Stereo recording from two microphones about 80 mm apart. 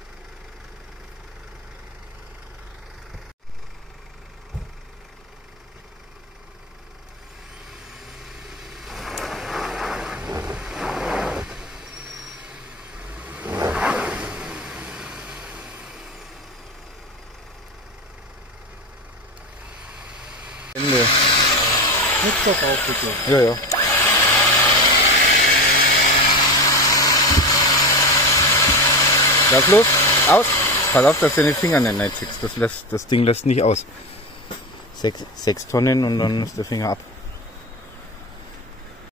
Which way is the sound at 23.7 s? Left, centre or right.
Left.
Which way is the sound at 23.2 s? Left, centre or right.
Left.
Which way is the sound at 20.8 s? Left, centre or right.
Left.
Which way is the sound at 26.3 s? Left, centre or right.
Left.